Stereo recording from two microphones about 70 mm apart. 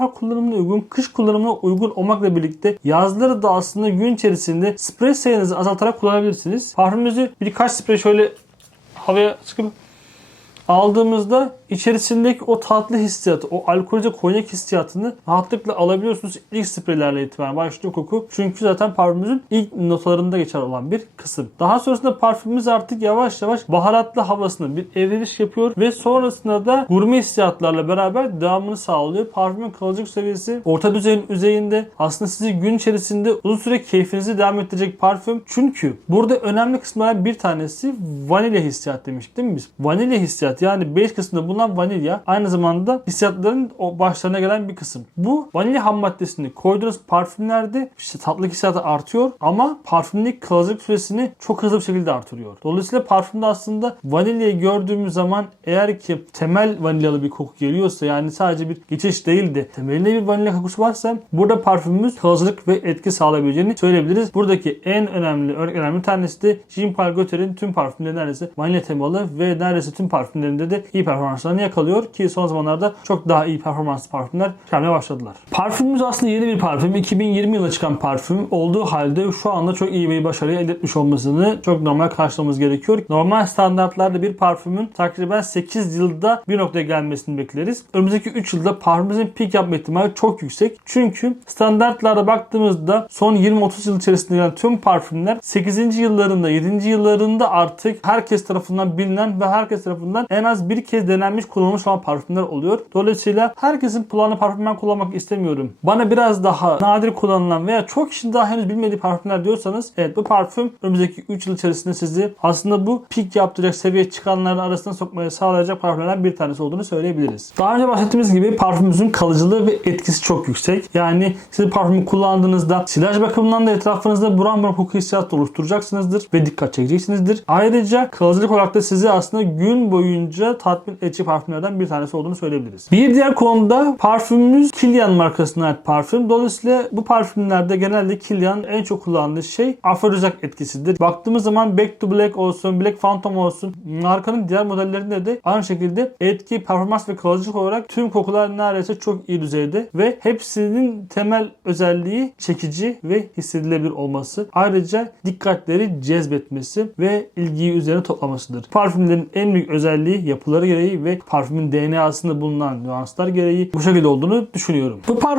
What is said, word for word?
kullanımına uygun, kış kullanımına uygun olmakla birlikte yazları da aslında gün içerisinde sprey sayınızı azaltarak kullanabilirsiniz. Parfümünüzü birkaç sprey şöyle havaya sıkıp aldığımızda içerisindeki o tatlı hissiyatı, o alkolce konyak hissiyatını rahatlıkla alabiliyorsunuz ilk spreylerle itibaren başlıyor koku. Çünkü zaten parfümümüzün ilk notalarında geçer olan bir kısım. Daha sonrasında parfümümüz artık yavaş yavaş baharatlı havasını bir evriliş yapıyor ve sonrasında da gurme hissiyatlarla beraber devamını sağlıyor. Parfümün kalıcılık seviyesi orta düzeyin üzerinde, aslında sizi gün içerisinde uzun süre keyfinizi devam ettirecek parfüm. Çünkü burada önemli kısımlardan bir tanesi vanilya hissiyat demiştik değil mi biz? Vanilya hissiyat, yani beş kısmında bulunan vanilya aynı zamanda hissiyatların o başlarına gelen bir kısım. Bu vanilya ham maddesini koyduğunuz parfümlerde işte tatlı hissiyatı artıyor ama parfümdeki kalıcılık süresini çok hızlı bir şekilde artırıyor. Dolayısıyla parfümde aslında vanilyayı gördüğümüz zaman eğer ki temel vanilyalı bir koku geliyorsa, yani sadece bir geçiş değil de temelinde bir vanilya kokusu varsa burada parfümümüz kalıcılık ve etki sağlayabileceğini söyleyebiliriz. Buradaki en önemli örneklerden bir tanesi de Jean Paul Gaultier'in tüm parfümleri neredeyse vanilya temalı ve neredeyse tüm parfümlerinde de iyi performanslarını yakalıyor ki son zamanlarda çok daha iyi performanslı parfümler çıkarmaya başladılar. Parfümümüz aslında yeni bir parfüm. iki bin yirmi yılında çıkan parfüm olduğu halde şu anda çok iyi bir başarı elde etmiş olmasını çok normal karşılamamız gerekiyor. Normal standartlarda bir parfümün takriben sekiz yılda bir noktaya gelmesini bekleriz. Önümüzdeki üç yılda parfümümüzün peak yapma ihtimali çok yüksek. Çünkü standartlarda baktığımızda son yirmi otuz yıl içerisinde gelen tüm parfümler sekizinci yıllarında, yedinci yıllarında artık herkes tarafından bilinen ve herkes tarafından en az bir kez denenmiş, kullanılmış olan parfümler oluyor. Dolayısıyla herkesin kullandığı parfüm ben kullanmak istemiyorum, bana biraz daha nadir kullanılan veya çok kişinin daha henüz bilmediği parfümler diyorsanız, evet, bu parfüm önümüzdeki üç yıl içerisinde sizi aslında bu peak yaptıracak, seviyeye çıkanların arasına sokmaya sağlayacak parfümlerden bir tanesi olduğunu söyleyebiliriz. Daha önce bahsettiğimiz gibi parfümümüzün kalıcılığı ve etkisi çok yüksek. Yani siz parfümü kullandığınızda silaj bakımından da etrafınızda buram buram koku hissiyatı oluşturacaksınızdır ve dikkat çekeceksinizdir. Ayrıca kalıcılık olarak da sizi aslında gün boyunca tatmin edici parfümlerden bir tanesi olduğunu söyleyebiliriz. Bir diğer konuda parfümümüz Kilian markasına ait parfüm. Dolayısıyla bu parfümlerde genelde Kilian en çok kullandığı şey afrodizyak etkisidir. Baktığımız zaman Back to Black olsun, Black Phantom olsun, markanın diğer modellerinde de aynı şekilde etki, performans ve kalıcılık olarak tüm kokular neredeyse çok iyi düzeyde ve hepsinin temel özelliği çekici ve hissedilebilir olması. Ayrıca dikkatleri cezbetmesi ve ilgiyi üzerine toplamasıdır. Parfümlerin en büyük özelliği yapıları gereği ve parfümün D N A'sında bulunan nüanslar gereği bu şekilde olduğunu düşünüyorum. Bu parfüm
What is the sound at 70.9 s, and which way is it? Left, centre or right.
Speech, right.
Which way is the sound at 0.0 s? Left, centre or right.
Right.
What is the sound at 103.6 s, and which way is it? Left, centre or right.
Speech, right.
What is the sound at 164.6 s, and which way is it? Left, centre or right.
Speech, right.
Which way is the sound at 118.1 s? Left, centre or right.
Right.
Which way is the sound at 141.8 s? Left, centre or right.
Right.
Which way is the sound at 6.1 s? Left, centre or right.
Right.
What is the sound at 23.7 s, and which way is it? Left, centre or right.
Speech, right.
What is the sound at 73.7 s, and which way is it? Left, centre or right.
Speech, right.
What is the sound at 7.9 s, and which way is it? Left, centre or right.
Speech, right.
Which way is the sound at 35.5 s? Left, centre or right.
Right.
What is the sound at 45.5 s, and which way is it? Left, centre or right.
Speech, right.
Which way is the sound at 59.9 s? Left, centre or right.
Right.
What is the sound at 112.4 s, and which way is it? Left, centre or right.
Speech, right.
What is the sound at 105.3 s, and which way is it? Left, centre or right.
Speech, right.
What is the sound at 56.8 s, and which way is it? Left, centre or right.
Speech, right.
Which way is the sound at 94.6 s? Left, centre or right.
Right.